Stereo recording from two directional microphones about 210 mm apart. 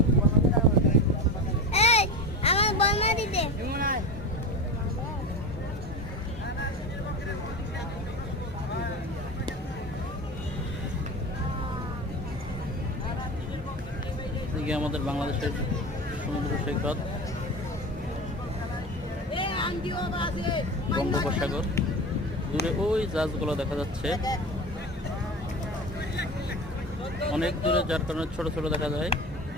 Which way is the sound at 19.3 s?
25° left (ahead or behind).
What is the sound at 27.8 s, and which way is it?
Speech, 5° right (ahead or behind).